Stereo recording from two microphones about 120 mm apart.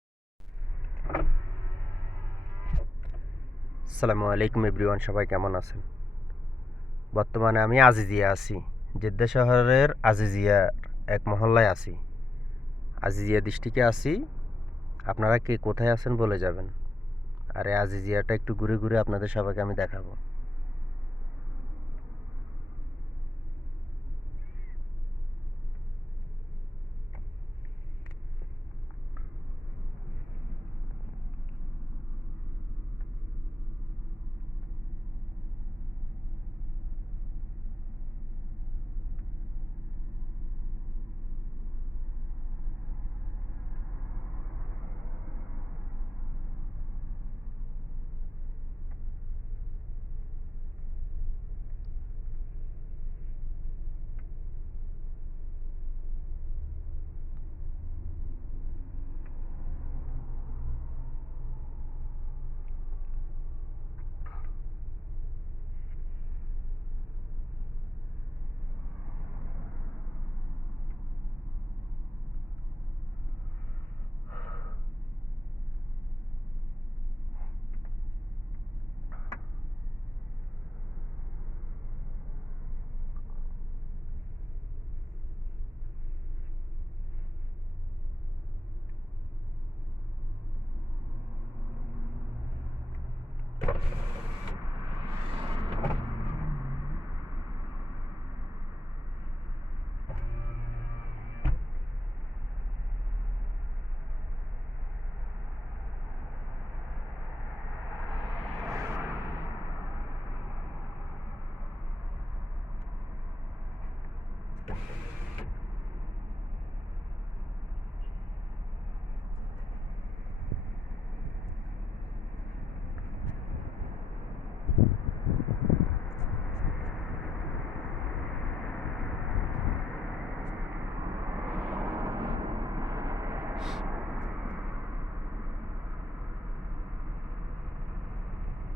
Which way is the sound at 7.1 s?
20° right (ahead or behind).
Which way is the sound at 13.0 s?
25° right (ahead or behind).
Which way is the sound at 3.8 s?
10° right (ahead or behind).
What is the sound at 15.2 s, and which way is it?
Speech, 25° right (ahead or behind).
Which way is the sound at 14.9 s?
5° right (ahead or behind).